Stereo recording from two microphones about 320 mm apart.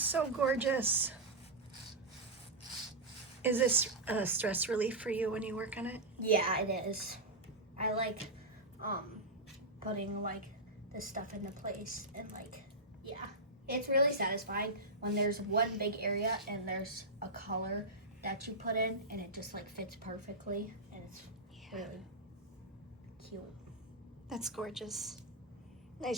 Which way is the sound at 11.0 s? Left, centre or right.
Right.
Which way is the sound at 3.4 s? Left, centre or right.
Centre.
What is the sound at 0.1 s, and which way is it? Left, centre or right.
A woman's voice, centre.